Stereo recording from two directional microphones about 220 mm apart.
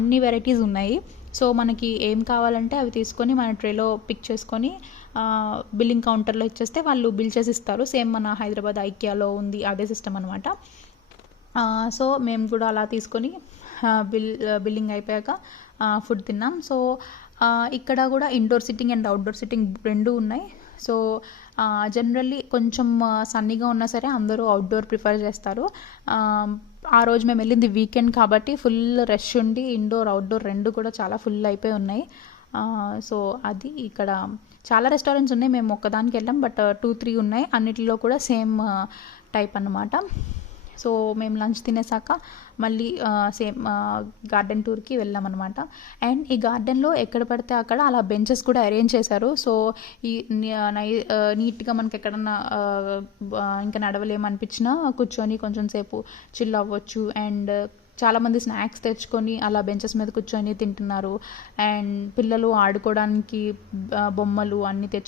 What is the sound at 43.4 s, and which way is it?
A woman's voice, 40° left (ahead or behind).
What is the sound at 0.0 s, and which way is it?
A woman's voice, 40° left (ahead or behind).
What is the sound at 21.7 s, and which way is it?
A woman's voice, 40° left (ahead or behind).